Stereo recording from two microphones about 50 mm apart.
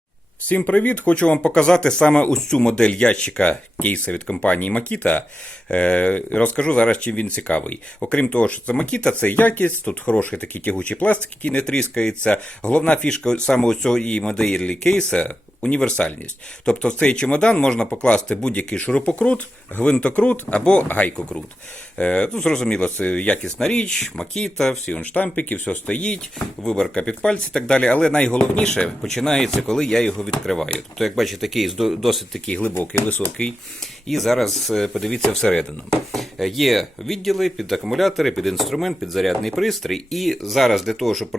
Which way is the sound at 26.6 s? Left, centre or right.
Centre.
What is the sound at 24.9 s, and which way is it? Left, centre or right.
Speech, left.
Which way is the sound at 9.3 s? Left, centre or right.
Left.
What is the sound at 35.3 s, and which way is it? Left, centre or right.
Speech, centre.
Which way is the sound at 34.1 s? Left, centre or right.
Centre.